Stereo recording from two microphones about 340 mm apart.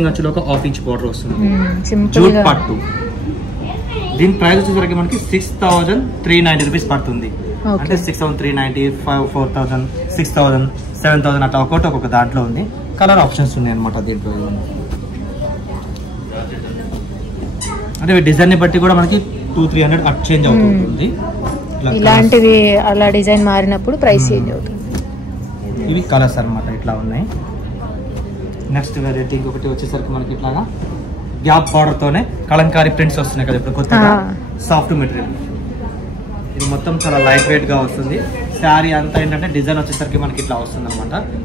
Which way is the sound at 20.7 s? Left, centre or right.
Centre.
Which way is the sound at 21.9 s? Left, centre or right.
Centre.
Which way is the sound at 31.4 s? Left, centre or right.
Centre.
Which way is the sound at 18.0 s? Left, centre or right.
Centre.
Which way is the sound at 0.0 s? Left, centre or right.
Centre.